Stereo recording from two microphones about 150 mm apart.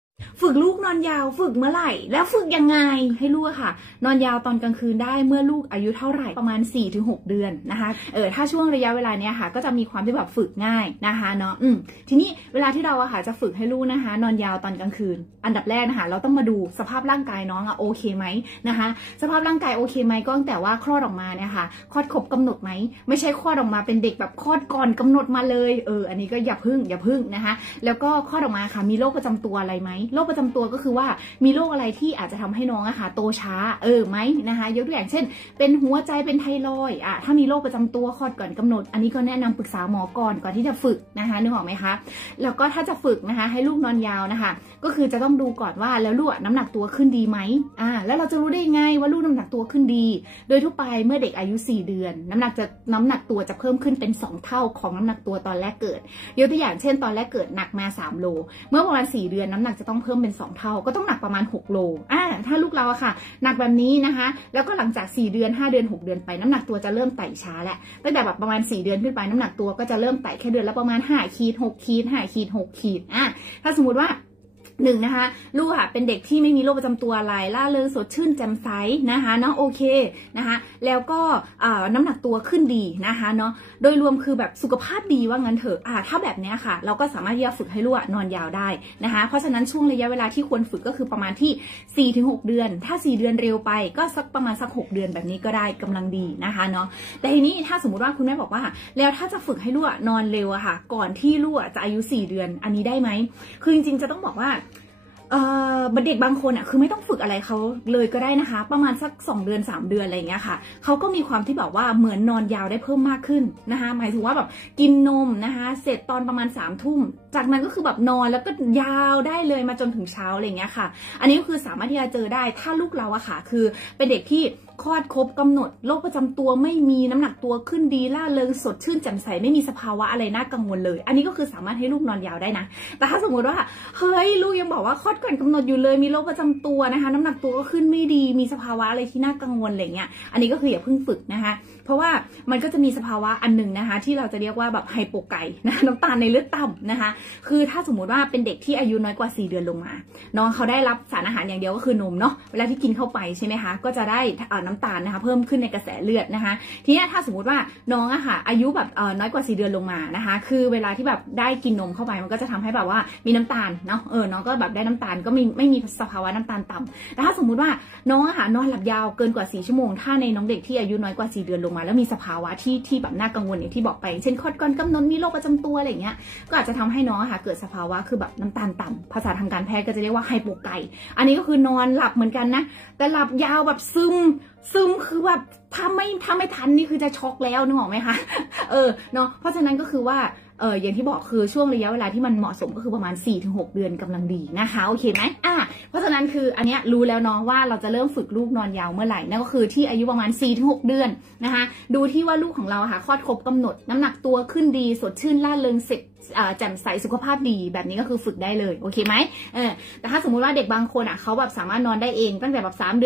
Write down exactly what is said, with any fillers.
ฝึกลูกนอนยาวฝึกเมื่อไหร่แล้วฝึกยังไงให้ลูกค่ะนอนยาวตอนกลางคืนได้เมื่อลูกอายุเท่าไหร่ประมาณ สี่ถึงหก เดือนนะคะเออถ้าช่วงระยะเวลาเนี้ยค่ะก็จะมีความที่แบบฝึกง่ายนะคะเนาะอืมทีนี้เวลาที่เราอะค่ะจะฝึกให้ลูกนะคะนอนยาวตอนกลางคืนอันดับแรกนะคะเราต้องมาดูสภาพร่างกายน้องอะโอเคไหมนะคะสภาพร่างกายโอเคไหมก็ตั้งแต่ว่าคลอดออกมาเนี่ยค่ะคลอดครบกำหนดไหมไม่ใช่คลอดออกมาเป็นเด็กแบบคลอดก่อนกำหนดมาเลยเอออันนี้ก็อย่าพึ่งอย่าพึ่งนะคะแล้วก็คลอดออกมาค่ะมีโรคประจำตัวอะไรไหมโรคประจำตัวก็คือว่ามีโรคอะไรที่อาจจะทำให้น้องอะค่ะโตช้าเออไหมนะคะยกตัวอย่างเช่นเป็นหัวใจเป็นไทรอยด์อะถ้ามีโรคประจำตัวคลอดก่อนกำหนดอันนี้ก็แนะนำปรึกษาหมอก่อนก่อนที่จะฝึกนะคะนึกออกไหมคะแล้วก็ถ้าจะฝึกนะคะให้ลูกนอนยาวนะคะก็คือจะต้องดูก่อนว่าแล้วลูกน้ำหนักตัวขึ้นดีไหมอ่าแล้วเราจะรู้ได้ยังไงว่าลูกน้ำหนักตัวขึ้นดีโดยทั่วไปเมื่อเด็กอายุสี่เดือนน้ำหนักจะน้ำหนักตัวจะเพิ่มขึ้นเป็นสองเท่าของน้ำหนักตัวตอนแรกเกิดยกตัวอย่างเช่นตอนแรกเกิดหนักมาสามโลเมื่อประมาณสี่เดือนน้ำหนักจะต้องเพิ่มเป็นสองเท่าก็ต้องหนักประมาณหกโลอ่าถ้าลูกเราอะค่ะหนักแบบนี้นะคะแล้วก็หลังจากสี่เดือนห้าเดือนหกเดือนไปน้ำหนักตัวจะเริ่มไต่ช้าแหละตั้งแต่แบบประมาณสี่เดือนขึ้นไปน้ำหนักตัวก็จะเริ่มไต่แค่เดือนละประมาณห้าขีดหกขีดห้าขีดหกขีดอ่ะถ้าสมมติว่าหนึ่งนะคะลูกค่ะเป็นเด็กที่ไม่มีโรคประจำตัวอะไรล่าเริงสดชื่นแจ่มใสนะคะเนาะโอเคนะคะแล้วก็น้ำหนักตัวขึ้นดีนะคะเนาะโดยรวมคือแบบสุขภาพดีว่างั้นเถอะอ่าถ้าแบบนี้ค่ะเราก็สามารถที่จะฝึกให้ลูกนอนยาวได้นะคะเพราะฉะนั้นช่วงระยะเวลาที่ควรฝึกก็คือประมาณที่ สี่ถึงหก เดือนถ้าสี่เดือนเร็วไปก็สักประมาณสักหกเดือนแบบนี้ก็ได้กำลังดีนะคะเนาะแต่ทีนี้ถ้าสมมติว่าคุณแม่บอกว่าแล้วถ้าจะฝึกให้ลูกนอนเร็วอะค่ะก่อนที่ลูกจะอายุสี่เดือนอันนี้ได้ไหมคือจริงๆจะต้องบอกว่าเอ่อเด็กบางคนอ่ะคือไม่ต้องฝึกอะไรเขาเลยก็ได้นะคะประมาณสักสองเดือนสามเดือนอะไรอย่างเงี้ยค่ะเขาก็มีความที่แบบว่าเหมือนนอนยาวได้เพิ่มมากขึ้นนะคะหมายถึงว่าแบบกินนมนะคะเสร็จตอนประมาณสามทุ่มจากนั้นก็คือแบบนอนแล้วก็ยาวได้เลยมาจนถึงเช้าอะไรอย่างเงี้ยค่ะอันนี้ก็คือสามารถที่จะเจอได้ถ้าลูกเราอะค่ะคือเป็นเด็กที่คลอดครบกำหนดโรคประจำตัวไม่มีน้ำหนักตัวขึ้นดีล่าเริงสดชื่นแจ่มใสไม่มีสภาวะอะไรน่ากังวลเลยอันนี้ก็คือสามารถให้ลูกนอนยาวได้นะแต่ถ้าสมมติว่าเฮ้ยลูกยังบอกว่าคลอดก่อนกำหนดอยู่เลยมีโรคประจำตัวนะคะน้ำหนักตัวก็ขึ้นไม่ดีมีสภาวะอะไรที่น่ากังวลอะไรเงี้ยอันนี้ก็คืออย่าเพิ่งฝึกนะคะเพราะว่ามันก็จะมีสภาวะอันหนึ่งนะคะที่เราจะเรียกว่าแบบไฮโปไกนะน้ำตาลในเลือดต่ำนะคะคือถ้าสมมติว่าเป็นเด็กที่อายุน้อยกว่าสี่เดือนลงมาน้องเขาได้รับสารอาหารอย่างเดียวก็คือนมเนาะเวลาที่กินเข้าไปใช่ไหมคะก็จะได้น้ำตาลนะคะเพิ่มขึ้นในกระแสเลือดนะคะทีนี้ถ้าสมมติว่าน้องอะค่ะอายุแบบน้อยกว่าสี่เดือนลงมานะคะคือเวลาที่แบบได้กินนมเข้าไปมันก็จะทำให้แบบว่ามีน้ำตาลเนาะเออน้องก็แบบได้น้ำตาลก็ไม่ไม่มีสภาวะน้ำตาลต่ำแต่ถ้าสมมุติว่าน้องอะค่ะนอนหลับยาวเกินกว่าสี่ชั่วโมงถ้าในน้องเด็กที่อายุน้อยกว่าสี่เดือนลงมาแล้วมีสภาวะที่ที่แบบน่ากังวลอย่างที่บอกไปเช่นคลอดก่อนกำหนดมีโรคประจำตัวอะไรอย่างเงี้ยก็อาจจะทำให้น้องอะค่ะเกิดสภาวะคือแบบน้ำตาลต่ำภาษาทางการแพทย์ก็จะเรียกว่าไฮโปไกอันนี้ก็คือนอนหลับเหมือนกันนะแต่หลับยาวแบบซึมซึมคือแบบถ้าไม่ถ้าไม่ทันนี่คือจะช็อกแล้วนึกออกไหมคะเออเนาะเพราะฉะนั้นก็คือว่าเอออย่างที่บอกคือช่วงระยะเวลาที่มันเหมาะสมก็คือประมาณ สี่ถึงหก เดือนกำลังดีนะคะโอเคไหมอ่ะเพราะฉะนั้นคืออันเนี้ยรู้แล้วเนาะว่าเราจะเริ่มฝึกลูกนอนยาวเมื่อไหร่นั่นก็คือที่อายุประมาณ สี่ถึงหก เดือนนะคะดูที่ว่าลูกของเราค่ะคลอดครบกำหนดน้ำหนักตัวขึ้นดีสดชื่นล่าเริงเสร็จแจ่มใสสุขภาพดีแบบนี้ก็คือฝึกได้เลยโอเคไหมเออแต่ถ้าสมมุติว่าเด็กบางคนอ่ะเขาแบบสามารถนอนได้เองตั้งแต่แบบสามเดือน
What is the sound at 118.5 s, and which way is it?
A woman's voice, 15° left (ahead or behind).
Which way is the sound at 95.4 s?
15° left (ahead or behind).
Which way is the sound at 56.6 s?
10° left (ahead or behind).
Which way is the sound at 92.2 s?
25° left (ahead or behind).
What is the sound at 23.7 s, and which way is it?
Speech, 15° left (ahead or behind).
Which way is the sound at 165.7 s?
10° left (ahead or behind).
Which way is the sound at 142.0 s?
15° left (ahead or behind).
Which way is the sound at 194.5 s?
10° left (ahead or behind).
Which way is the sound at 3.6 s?
10° left (ahead or behind).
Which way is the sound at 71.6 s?
15° left (ahead or behind).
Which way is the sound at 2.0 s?
15° left (ahead or behind).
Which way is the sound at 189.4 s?
15° left (ahead or behind).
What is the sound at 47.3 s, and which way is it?
A woman's voice, 10° left (ahead or behind).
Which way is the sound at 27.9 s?
15° left (ahead or behind).